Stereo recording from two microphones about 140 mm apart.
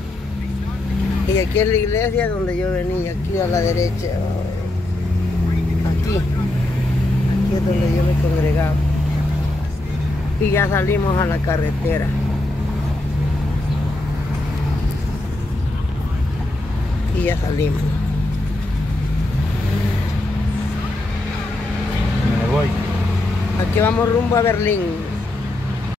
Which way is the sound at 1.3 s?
15° left (ahead or behind).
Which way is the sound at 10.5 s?
15° left (ahead or behind).